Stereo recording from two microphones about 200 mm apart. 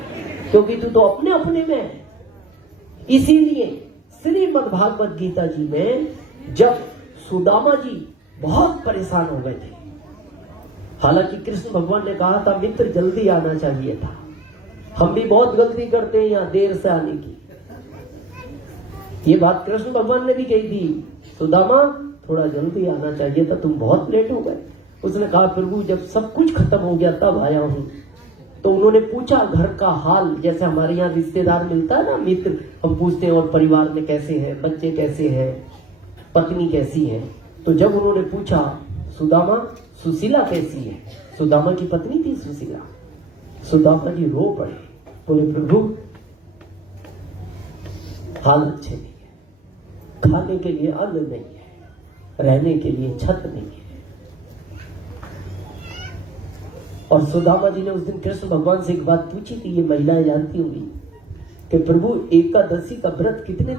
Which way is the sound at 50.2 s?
35° left (ahead or behind).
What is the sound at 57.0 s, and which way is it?
A man's voice, 35° left (ahead or behind).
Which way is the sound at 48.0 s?
35° left (ahead or behind).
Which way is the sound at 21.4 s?
35° left (ahead or behind).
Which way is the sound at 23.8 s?
35° left (ahead or behind).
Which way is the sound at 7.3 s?
35° left (ahead or behind).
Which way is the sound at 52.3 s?
35° left (ahead or behind).